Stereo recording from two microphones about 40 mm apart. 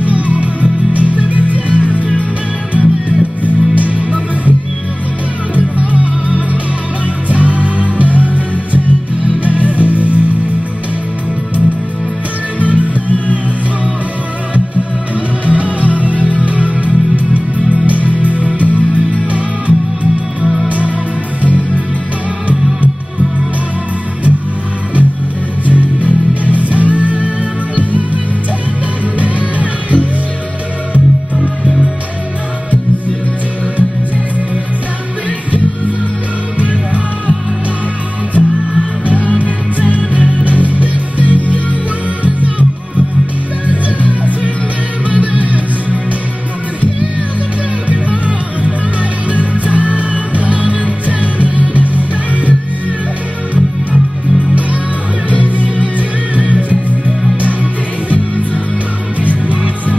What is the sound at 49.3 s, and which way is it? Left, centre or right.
Music, right.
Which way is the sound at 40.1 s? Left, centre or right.
Right.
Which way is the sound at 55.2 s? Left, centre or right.
Left.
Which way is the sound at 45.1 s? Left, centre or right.
Right.